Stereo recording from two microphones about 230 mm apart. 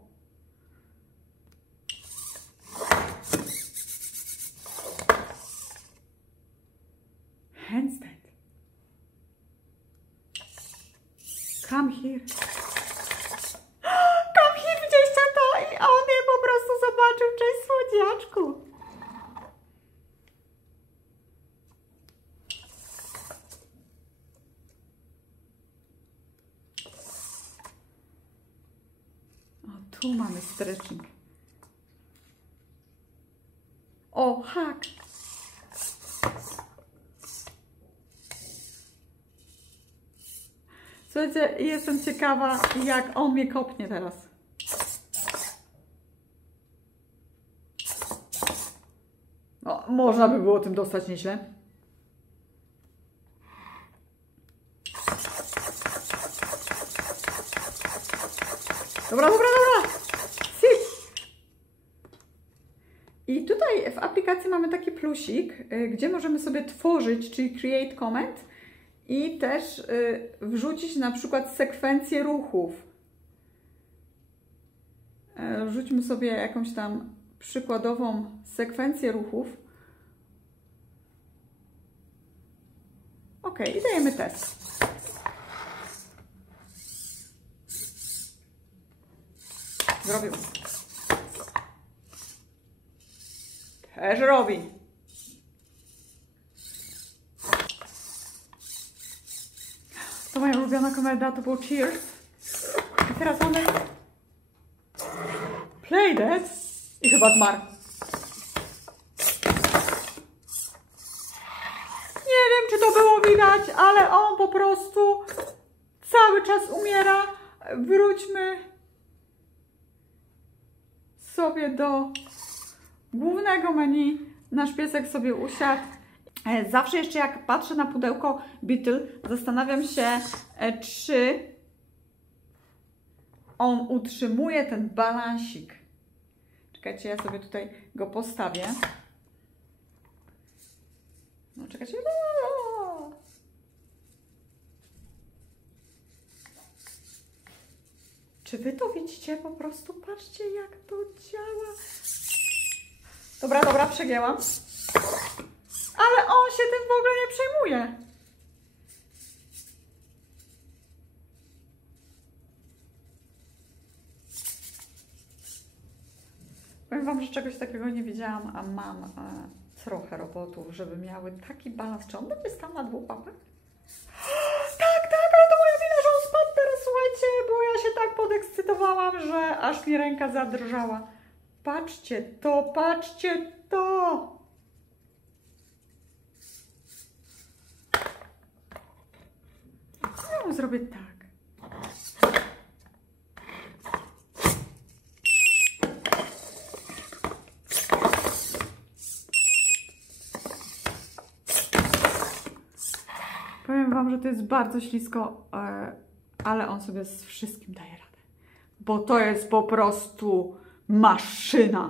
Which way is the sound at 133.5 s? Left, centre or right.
Centre.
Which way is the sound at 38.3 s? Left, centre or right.
Centre.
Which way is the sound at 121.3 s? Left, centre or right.
Centre.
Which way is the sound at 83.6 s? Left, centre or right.
Centre.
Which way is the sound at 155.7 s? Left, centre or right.
Centre.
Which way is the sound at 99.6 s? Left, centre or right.
Centre.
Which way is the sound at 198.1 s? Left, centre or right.
Centre.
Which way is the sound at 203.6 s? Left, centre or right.
Centre.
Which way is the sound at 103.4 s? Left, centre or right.
Centre.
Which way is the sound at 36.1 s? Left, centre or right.
Centre.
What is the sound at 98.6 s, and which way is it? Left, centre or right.
Filing, centre.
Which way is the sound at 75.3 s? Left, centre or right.
Centre.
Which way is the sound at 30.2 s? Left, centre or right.
Centre.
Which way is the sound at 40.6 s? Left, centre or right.
Centre.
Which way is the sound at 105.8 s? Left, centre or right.
Centre.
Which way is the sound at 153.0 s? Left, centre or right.
Centre.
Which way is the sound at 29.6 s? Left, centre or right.
Centre.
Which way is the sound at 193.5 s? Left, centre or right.
Centre.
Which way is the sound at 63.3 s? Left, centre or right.
Centre.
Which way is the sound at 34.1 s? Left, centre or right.
Centre.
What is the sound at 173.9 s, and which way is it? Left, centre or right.
Gasp, centre.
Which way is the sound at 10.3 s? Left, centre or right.
Centre.